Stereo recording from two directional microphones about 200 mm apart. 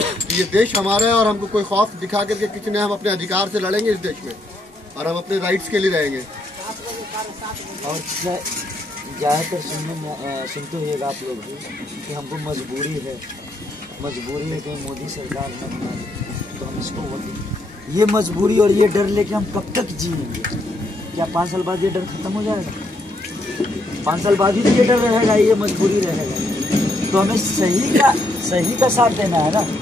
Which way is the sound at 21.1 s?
15° right (ahead or behind).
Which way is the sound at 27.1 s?
15° right (ahead or behind).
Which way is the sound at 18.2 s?
20° right (ahead or behind).